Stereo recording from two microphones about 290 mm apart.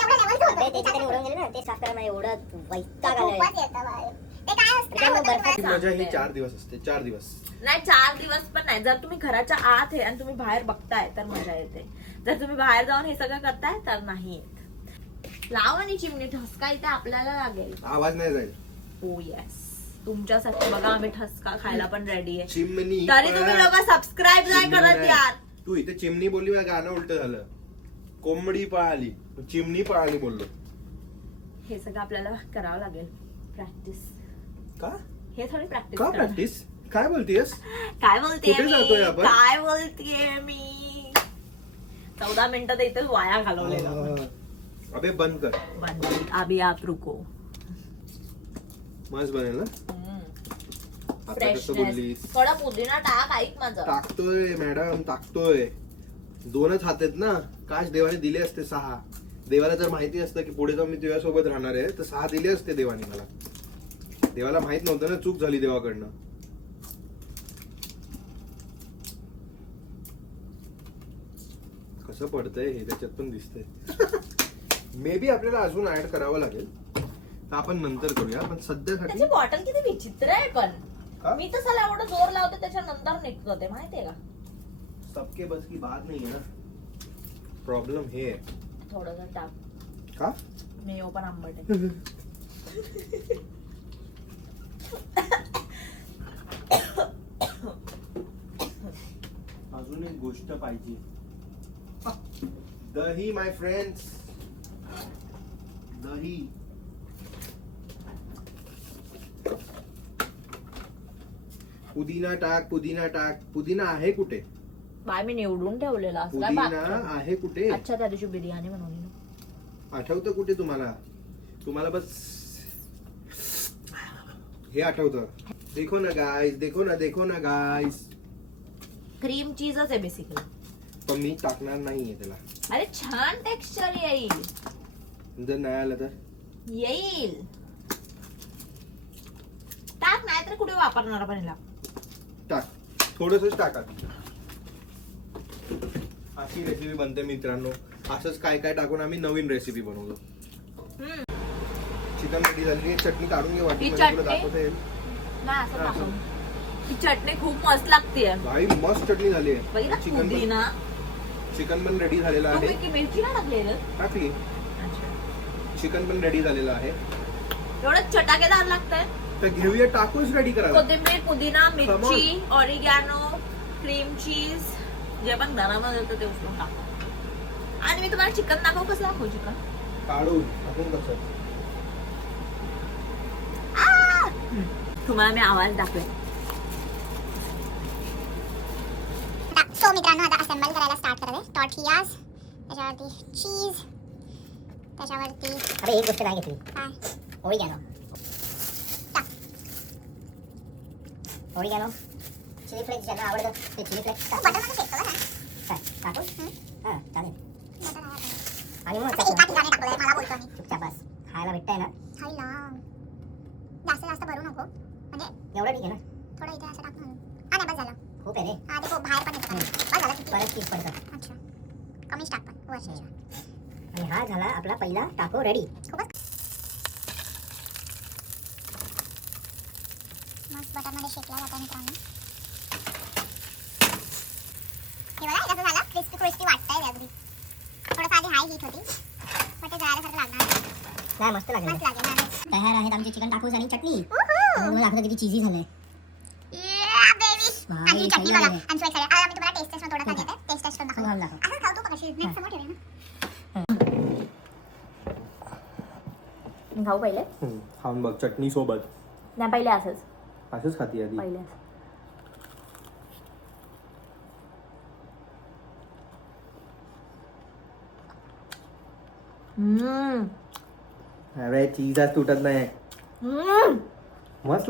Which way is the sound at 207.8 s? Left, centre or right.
Centre.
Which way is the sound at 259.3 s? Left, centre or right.
Centre.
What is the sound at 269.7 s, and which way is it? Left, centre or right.
Speech, centre.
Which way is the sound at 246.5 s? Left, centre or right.
Centre.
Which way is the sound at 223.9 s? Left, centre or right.
Centre.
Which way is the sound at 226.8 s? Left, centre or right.
Centre.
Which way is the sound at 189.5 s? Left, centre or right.
Centre.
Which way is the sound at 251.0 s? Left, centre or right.
Centre.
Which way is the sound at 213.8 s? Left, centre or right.
Centre.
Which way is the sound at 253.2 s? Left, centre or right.
Centre.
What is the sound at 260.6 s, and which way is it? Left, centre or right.
Speech, centre.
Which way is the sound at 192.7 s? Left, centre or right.
Centre.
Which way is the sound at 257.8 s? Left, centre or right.
Centre.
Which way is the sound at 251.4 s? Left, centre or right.
Centre.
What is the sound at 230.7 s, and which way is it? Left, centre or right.
Sizzle, centre.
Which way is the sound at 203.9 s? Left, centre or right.
Centre.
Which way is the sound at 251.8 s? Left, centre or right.
Centre.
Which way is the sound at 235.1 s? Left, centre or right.
Centre.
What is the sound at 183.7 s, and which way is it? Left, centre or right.
Crow, centre.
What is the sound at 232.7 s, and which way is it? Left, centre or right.
Frying, centre.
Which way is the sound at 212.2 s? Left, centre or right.
Centre.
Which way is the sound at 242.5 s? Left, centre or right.
Centre.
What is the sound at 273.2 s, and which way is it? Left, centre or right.
Speech, centre.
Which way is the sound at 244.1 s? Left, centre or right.
Centre.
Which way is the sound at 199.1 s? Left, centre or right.
Centre.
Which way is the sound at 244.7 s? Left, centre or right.
Centre.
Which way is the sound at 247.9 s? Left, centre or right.
Centre.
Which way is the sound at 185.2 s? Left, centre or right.
Centre.